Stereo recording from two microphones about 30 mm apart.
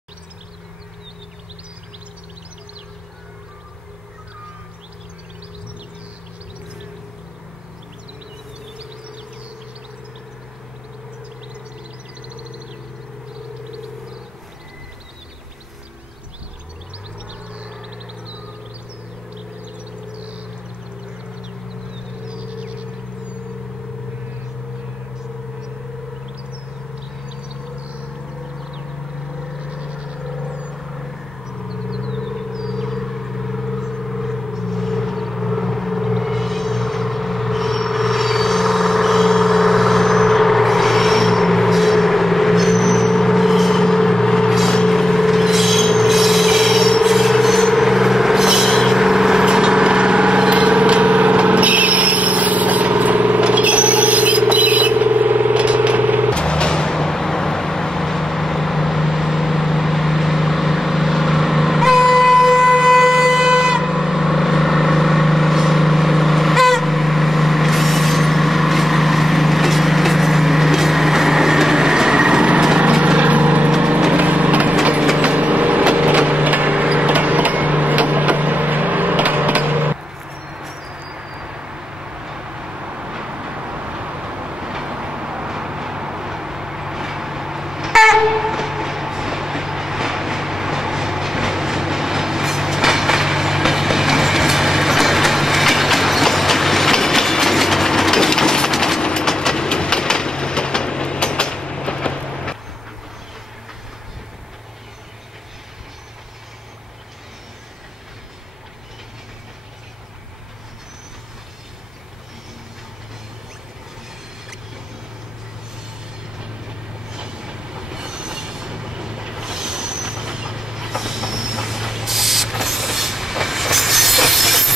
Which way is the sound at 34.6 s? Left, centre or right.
Centre.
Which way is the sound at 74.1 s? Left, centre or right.
Right.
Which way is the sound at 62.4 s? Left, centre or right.
Centre.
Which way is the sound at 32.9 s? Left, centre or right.
Centre.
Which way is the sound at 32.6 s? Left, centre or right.
Centre.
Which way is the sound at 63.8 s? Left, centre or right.
Centre.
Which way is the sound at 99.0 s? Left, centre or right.
Left.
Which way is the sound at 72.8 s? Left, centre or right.
Right.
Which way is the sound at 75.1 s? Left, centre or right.
Right.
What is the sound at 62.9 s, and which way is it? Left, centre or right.
Shofar, centre.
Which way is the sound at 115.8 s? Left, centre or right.
Right.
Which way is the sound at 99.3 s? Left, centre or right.
Centre.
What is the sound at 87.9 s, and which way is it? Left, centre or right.
Train, centre.